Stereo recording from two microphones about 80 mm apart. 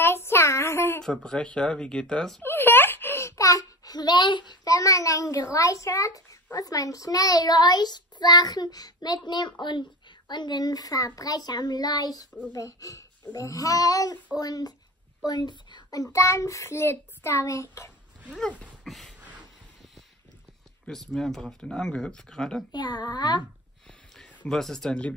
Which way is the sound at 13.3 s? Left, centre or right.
Left.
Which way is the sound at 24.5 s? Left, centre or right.
Centre.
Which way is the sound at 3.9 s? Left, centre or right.
Left.